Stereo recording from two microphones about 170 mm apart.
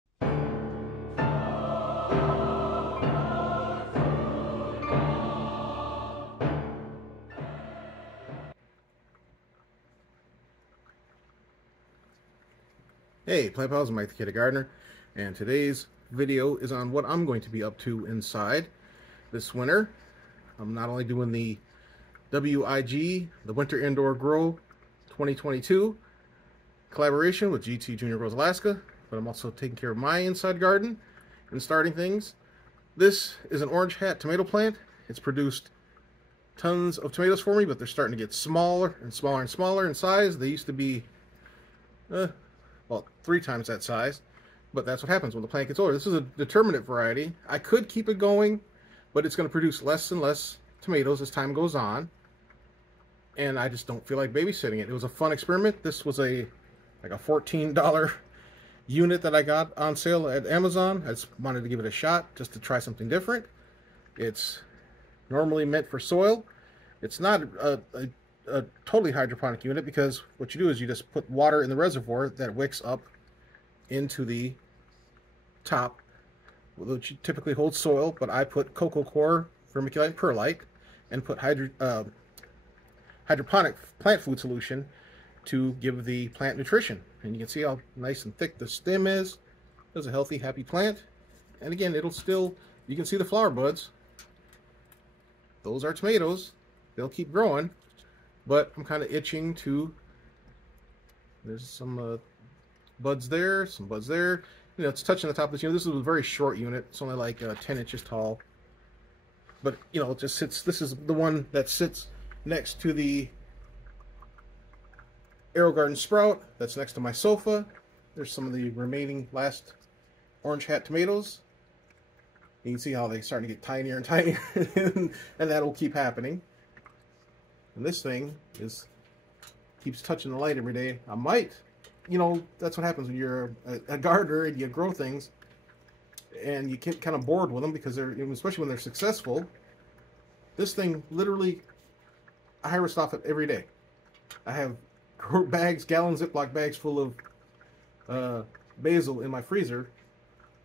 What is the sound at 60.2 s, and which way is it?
Speech, 15° right (ahead or behind).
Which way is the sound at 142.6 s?
20° right (ahead or behind).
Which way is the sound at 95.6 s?
Centre (ahead or behind).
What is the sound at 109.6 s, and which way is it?
A man's voice, 10° right (ahead or behind).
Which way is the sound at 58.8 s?
30° right (ahead or behind).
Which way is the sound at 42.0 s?
5° right (ahead or behind).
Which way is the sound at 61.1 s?
15° right (ahead or behind).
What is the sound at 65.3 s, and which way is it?
A man's voice, 10° right (ahead or behind).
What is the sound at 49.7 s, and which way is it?
Speech, 30° right (ahead or behind).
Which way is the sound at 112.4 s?
15° right (ahead or behind).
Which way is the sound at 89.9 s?
35° right (ahead or behind).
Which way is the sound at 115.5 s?
15° right (ahead or behind).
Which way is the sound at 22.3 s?
10° right (ahead or behind).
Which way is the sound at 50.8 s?
10° right (ahead or behind).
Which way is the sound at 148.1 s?
15° right (ahead or behind).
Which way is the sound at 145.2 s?
15° right (ahead or behind).